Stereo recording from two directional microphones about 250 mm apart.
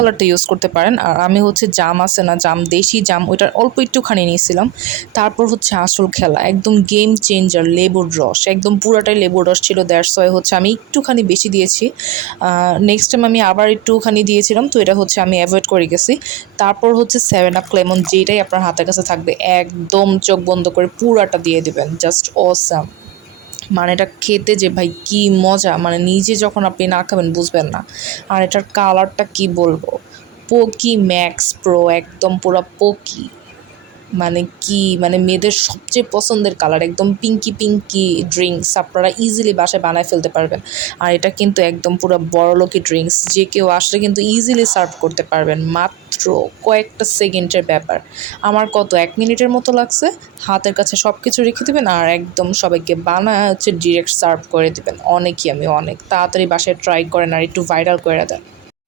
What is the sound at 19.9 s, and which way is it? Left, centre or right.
Speech, right.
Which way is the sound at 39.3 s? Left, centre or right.
Right.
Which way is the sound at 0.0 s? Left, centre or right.
Right.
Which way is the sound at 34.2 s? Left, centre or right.
Right.